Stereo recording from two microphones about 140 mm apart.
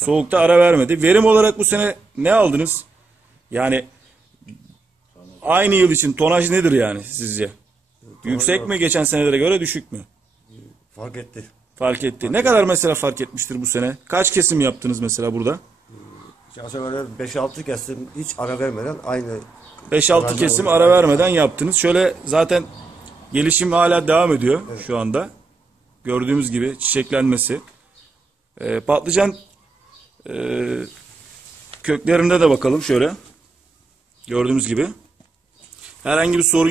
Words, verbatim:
Soğukta ara vermedi. Verim olarak bu sene ne aldınız? Yani aynı yıl için tonaj nedir yani sizce? Yüksek mi, geçen senelere göre düşük mü? Fark etti. Fark etti. Fark ne etti. kadar mesela fark etmiştir bu sene? Kaç kesim yaptınız mesela burada? beş altı kesim hiç ara vermeden aynı. beş altı kesim ara vermeden yaptınız. Şöyle zaten gelişim hala devam ediyor, evet. Şu anda. Gördüğümüz gibi çiçeklenmesi. Ee, patlıcan e, köklerinde de bakalım şöyle. Gördüğümüz gibi. Herhangi bir sorun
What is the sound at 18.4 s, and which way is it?
A man's voice, 10° left (ahead or behind).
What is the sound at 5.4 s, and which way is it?
A man's voice, 15° right (ahead or behind).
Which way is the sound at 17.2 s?
Centre (ahead or behind).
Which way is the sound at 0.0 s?
10° right (ahead or behind).